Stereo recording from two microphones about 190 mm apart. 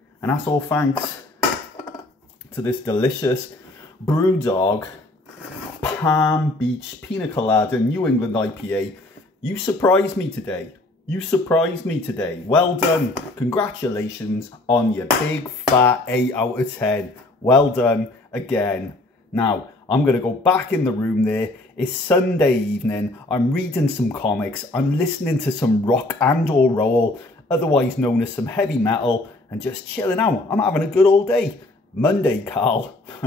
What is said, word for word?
And that's all thanks to this delicious BrewDog Palm Beach Pina Colada New England I P A. You surprised me today. You surprised me today. Well done. Congratulations on your big fat eight out of ten. Well done again. Now, I'm going to go back in the room there. It's Sunday evening. I'm reading some comics. I'm listening to some rock and or roll, otherwise known as some heavy metal, and just chilling out. I'm having a good old day. Monday, Carl.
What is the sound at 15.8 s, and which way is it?
Speech, 10° left (ahead or behind).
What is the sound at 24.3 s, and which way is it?
Speech, 10° left (ahead or behind).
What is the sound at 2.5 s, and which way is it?
Speech, 10° left (ahead or behind).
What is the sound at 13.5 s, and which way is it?
Speech, 15° left (ahead or behind).